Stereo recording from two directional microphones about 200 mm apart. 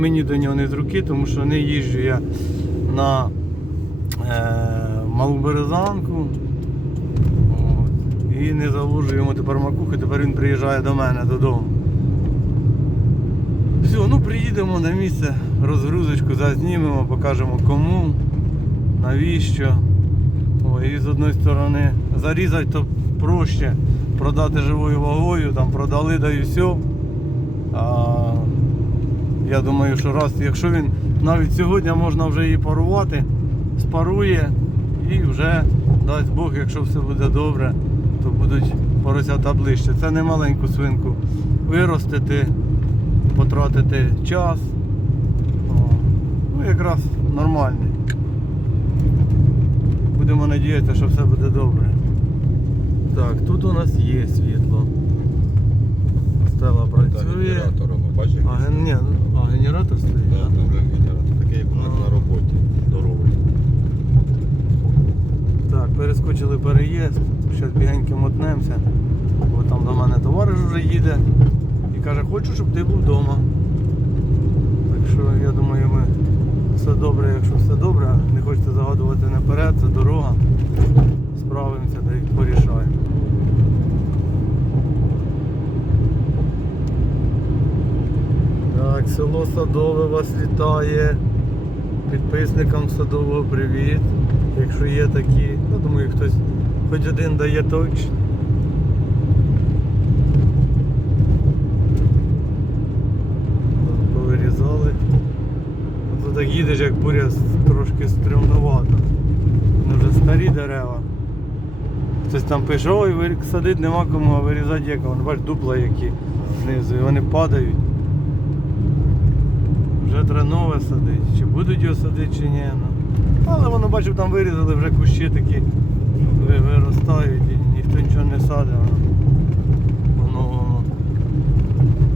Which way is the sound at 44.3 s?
10° right (ahead or behind).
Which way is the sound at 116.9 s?
Centre (ahead or behind).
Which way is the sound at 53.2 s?
5° left (ahead or behind).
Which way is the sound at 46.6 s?
10° right (ahead or behind).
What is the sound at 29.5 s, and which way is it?
Speech, centre (ahead or behind).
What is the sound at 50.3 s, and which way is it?
Speech, centre (ahead or behind).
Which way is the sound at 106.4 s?
Centre (ahead or behind).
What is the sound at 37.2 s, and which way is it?
Speech, centre (ahead or behind).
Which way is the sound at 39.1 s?
Centre (ahead or behind).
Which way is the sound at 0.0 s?
5° right (ahead or behind).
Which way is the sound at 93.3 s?
5° left (ahead or behind).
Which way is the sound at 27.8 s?
5° left (ahead or behind).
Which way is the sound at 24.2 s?
Centre (ahead or behind).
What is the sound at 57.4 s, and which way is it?
Speech, 15° left (ahead or behind).